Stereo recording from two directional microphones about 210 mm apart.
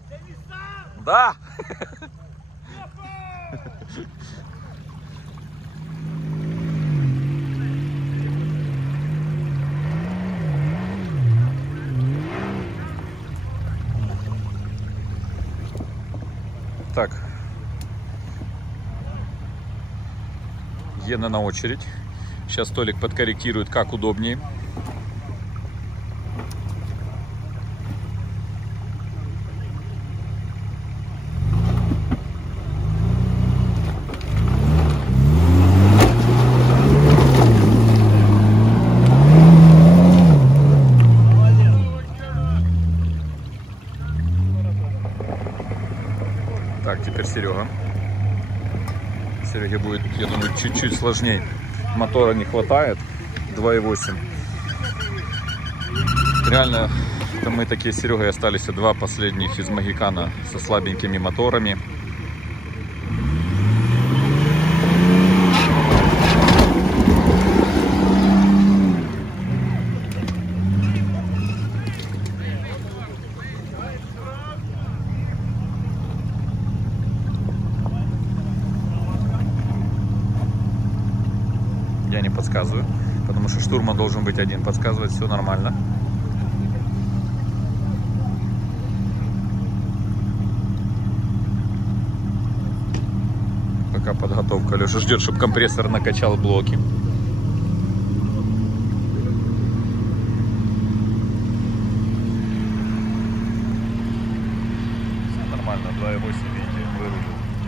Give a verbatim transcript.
Да. Так. Гена на очередь. Сейчас Толик подкорректирует, как удобнее. Так, теперь Серега. Сереге будет, я думаю, чуть-чуть сложнее. Мотора не хватает. два и восемь. Реально, мы такие с Серегой остались два последних из Магикана со слабенькими моторами. Я не подсказываю, потому что штурман должен быть один, подсказывать все нормально. Пока подготовка. Леша ждет, чтобы компрессор накачал блоки. Все нормально, два и восемь, видите, вырубил.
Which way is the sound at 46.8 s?
10° left (ahead or behind).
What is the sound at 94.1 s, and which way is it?
Speech, 15° left (ahead or behind).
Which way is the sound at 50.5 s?
20° left (ahead or behind).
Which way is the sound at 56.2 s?
Centre (ahead or behind).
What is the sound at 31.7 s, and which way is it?
Vehicle, centre (ahead or behind).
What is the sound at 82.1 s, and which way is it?
Vehicle, 15° left (ahead or behind).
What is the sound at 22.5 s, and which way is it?
Speech, 20° left (ahead or behind).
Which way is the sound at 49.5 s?
15° left (ahead or behind).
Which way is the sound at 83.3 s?
15° left (ahead or behind).